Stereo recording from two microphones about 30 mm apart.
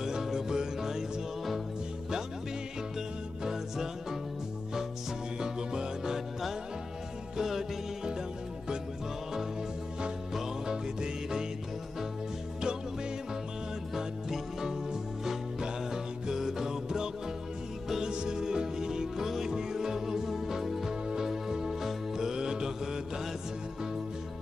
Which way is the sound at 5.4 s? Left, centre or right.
Right.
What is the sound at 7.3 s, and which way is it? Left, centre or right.
Music, centre.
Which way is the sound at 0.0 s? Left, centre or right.
Centre.